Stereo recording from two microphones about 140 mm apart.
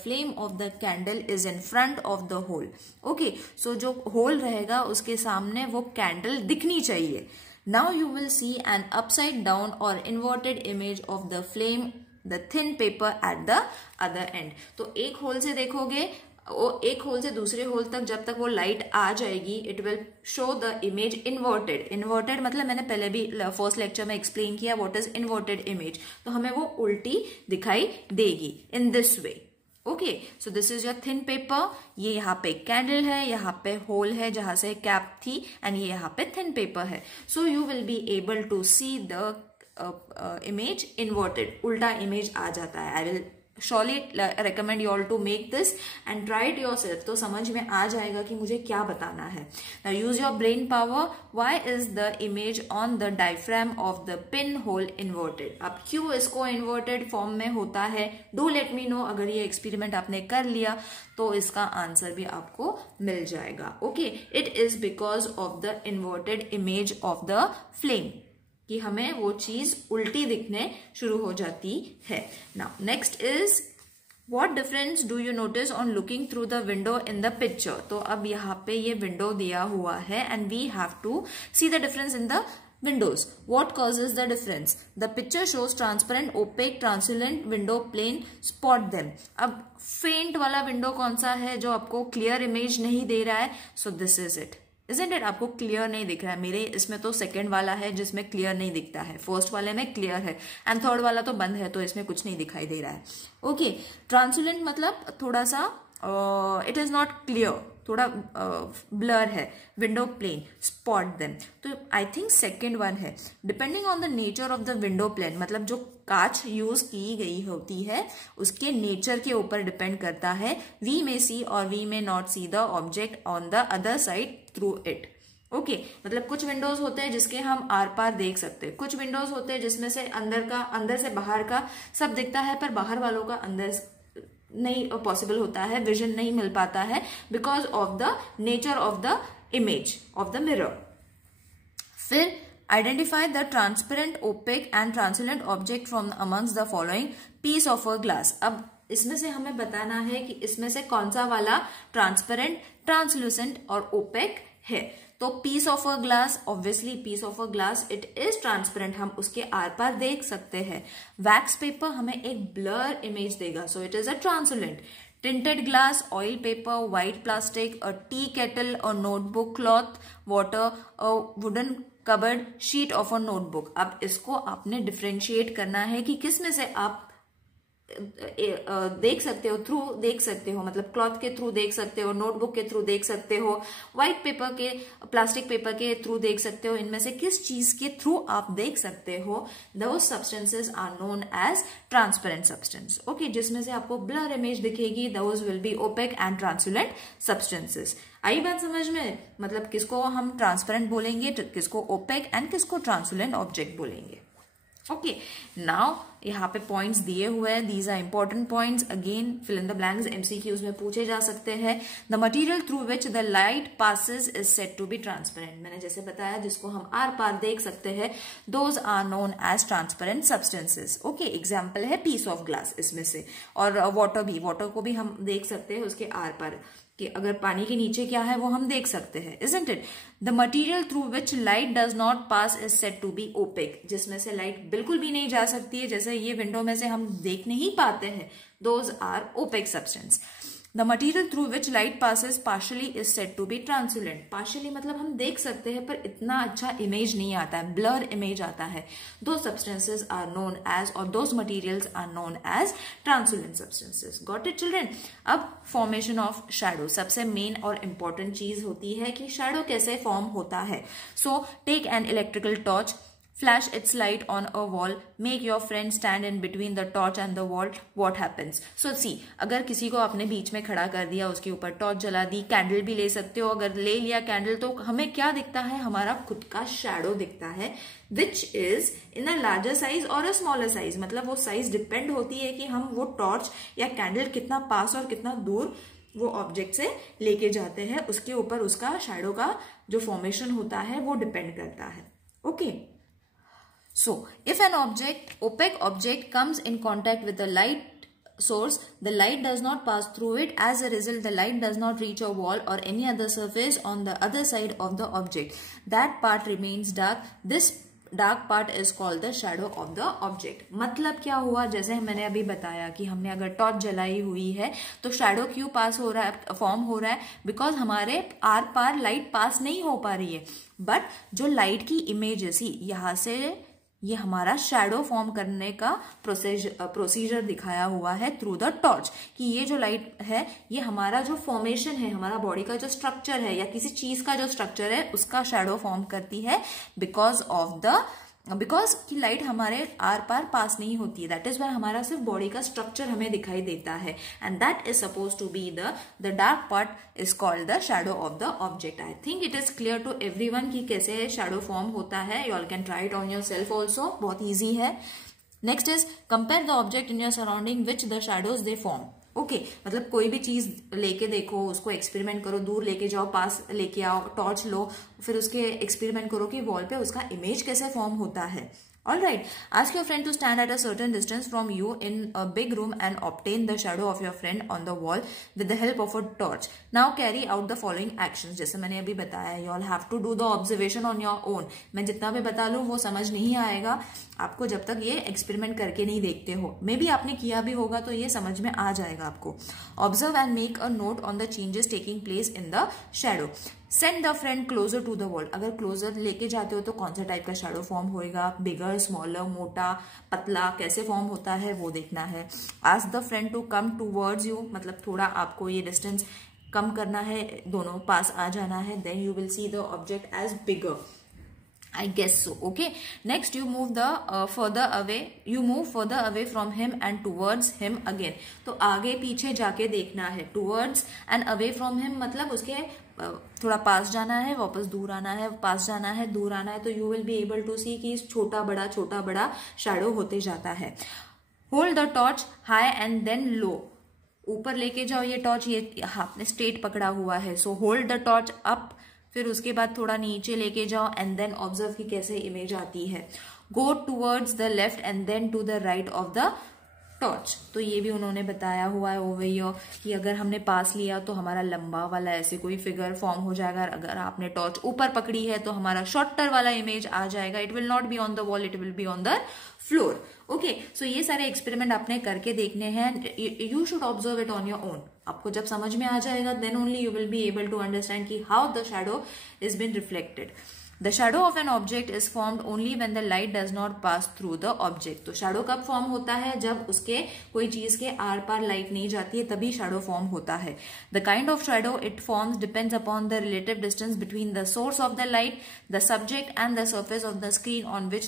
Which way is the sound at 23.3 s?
10° left (ahead or behind).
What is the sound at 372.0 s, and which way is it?
A woman's voice, 20° left (ahead or behind).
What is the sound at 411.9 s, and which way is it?
A woman's voice, 10° left (ahead or behind).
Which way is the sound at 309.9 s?
10° left (ahead or behind).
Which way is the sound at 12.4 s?
20° left (ahead or behind).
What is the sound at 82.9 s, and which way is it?
A woman's voice, 35° left (ahead or behind).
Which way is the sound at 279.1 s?
10° left (ahead or behind).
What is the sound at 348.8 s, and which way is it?
A woman's voice, 10° left (ahead or behind).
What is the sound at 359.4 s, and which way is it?
A woman's voice, 15° left (ahead or behind).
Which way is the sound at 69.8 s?
10° left (ahead or behind).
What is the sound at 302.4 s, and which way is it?
A woman's voice, 30° left (ahead or behind).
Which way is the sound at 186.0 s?
10° left (ahead or behind).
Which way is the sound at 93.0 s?
10° left (ahead or behind).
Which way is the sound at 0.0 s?
35° left (ahead or behind).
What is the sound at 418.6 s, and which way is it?
A woman's voice, 10° left (ahead or behind).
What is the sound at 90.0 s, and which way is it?
A woman's voice, 10° left (ahead or behind).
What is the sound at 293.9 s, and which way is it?
A woman's voice, 15° left (ahead or behind).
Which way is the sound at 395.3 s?
20° left (ahead or behind).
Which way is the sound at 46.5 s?
10° left (ahead or behind).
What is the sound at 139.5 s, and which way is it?
A woman's voice, 10° left (ahead or behind).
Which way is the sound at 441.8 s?
10° left (ahead or behind).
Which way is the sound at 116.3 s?
15° left (ahead or behind).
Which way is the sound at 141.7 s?
20° left (ahead or behind).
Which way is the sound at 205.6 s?
5° left (ahead or behind).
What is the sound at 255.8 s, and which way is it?
A woman's voice, 5° left (ahead or behind).